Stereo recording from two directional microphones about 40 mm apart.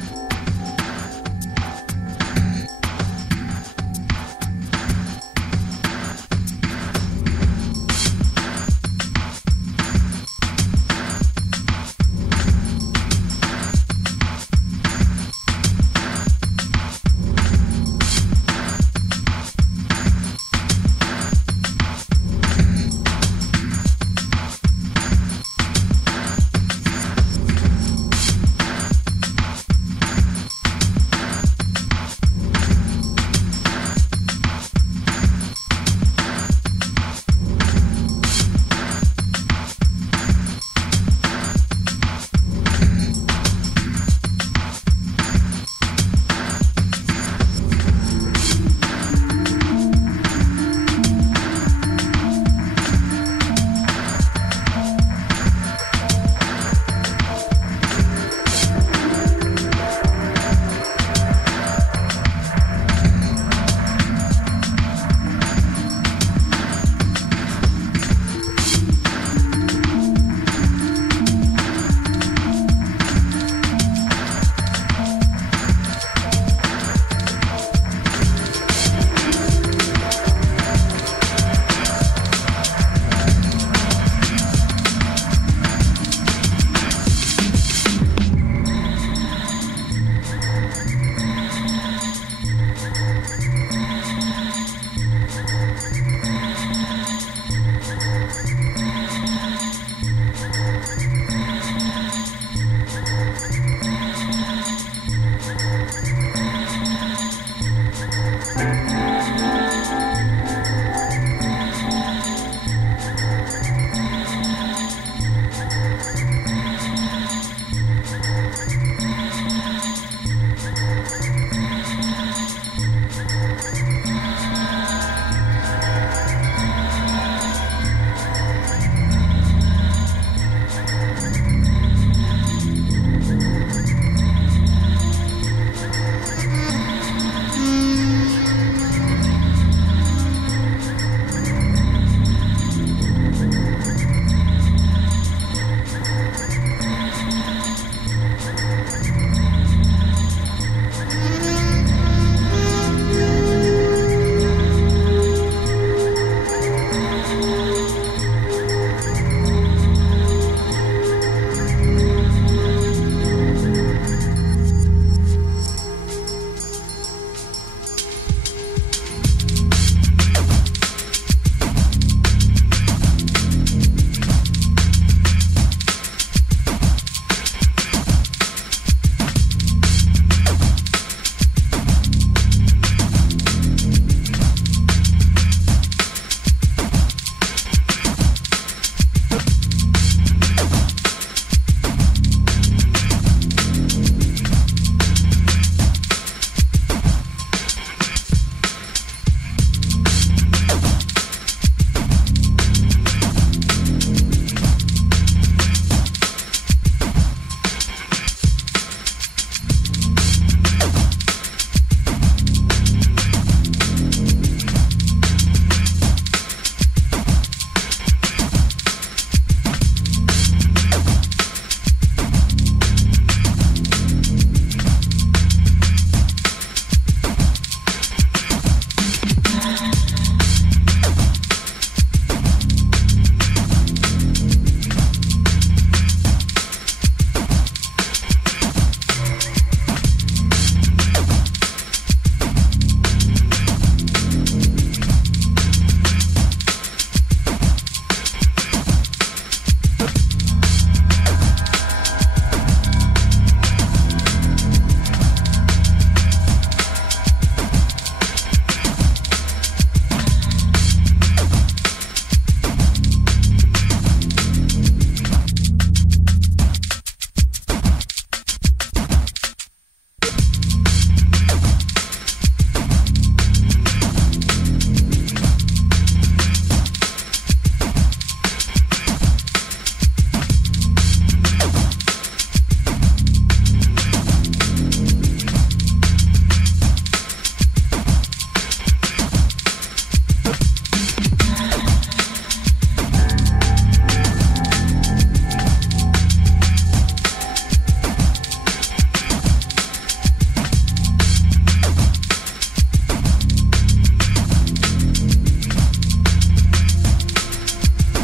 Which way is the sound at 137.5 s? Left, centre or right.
Left.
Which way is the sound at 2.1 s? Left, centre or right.
Centre.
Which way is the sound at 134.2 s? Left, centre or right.
Centre.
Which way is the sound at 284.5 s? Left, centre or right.
Left.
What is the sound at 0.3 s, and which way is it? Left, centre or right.
Music, centre.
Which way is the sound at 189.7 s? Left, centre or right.
Left.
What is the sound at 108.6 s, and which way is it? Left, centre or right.
Music, centre.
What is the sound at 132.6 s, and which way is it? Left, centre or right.
Music, centre.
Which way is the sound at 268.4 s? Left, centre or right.
Left.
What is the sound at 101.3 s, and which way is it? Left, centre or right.
Wind chime, centre.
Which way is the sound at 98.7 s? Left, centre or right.
Centre.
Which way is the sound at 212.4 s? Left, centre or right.
Left.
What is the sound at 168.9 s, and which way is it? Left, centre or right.
Music, centre.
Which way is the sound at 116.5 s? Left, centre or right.
Left.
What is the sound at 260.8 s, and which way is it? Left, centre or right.
Music, left.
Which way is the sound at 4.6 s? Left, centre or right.
Centre.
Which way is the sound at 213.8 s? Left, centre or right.
Left.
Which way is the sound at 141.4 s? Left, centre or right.
Centre.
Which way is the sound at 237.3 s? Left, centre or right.
Left.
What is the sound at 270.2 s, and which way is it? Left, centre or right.
Music, centre.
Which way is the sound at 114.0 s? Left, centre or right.
Centre.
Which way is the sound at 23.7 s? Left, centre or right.
Left.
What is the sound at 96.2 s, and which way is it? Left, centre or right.
Music, centre.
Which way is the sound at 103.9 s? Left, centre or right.
Centre.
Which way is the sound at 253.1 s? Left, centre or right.
Left.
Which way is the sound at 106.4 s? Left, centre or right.
Centre.